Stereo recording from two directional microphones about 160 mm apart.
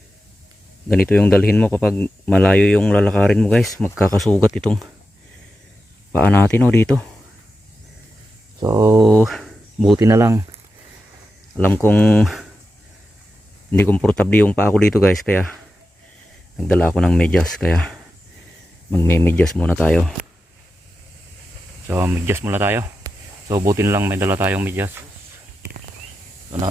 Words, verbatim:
Ganito yung dalhin mo kapag malayo yung lalakarin mo guys. Magkakasugat itong paa natin oh, dito. So buti na lang alam kong hindi komportable yung paa ko dito guys, kaya nagdala ako ng medyas. Kaya magme-medyas muna tayo. So medyas muna tayo. So buti na lang may dala tayong medyas.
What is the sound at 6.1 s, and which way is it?
Speech, 10° left (ahead or behind).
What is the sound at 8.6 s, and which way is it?
Speech, 20° right (ahead or behind).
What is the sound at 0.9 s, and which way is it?
Speech, 10° left (ahead or behind).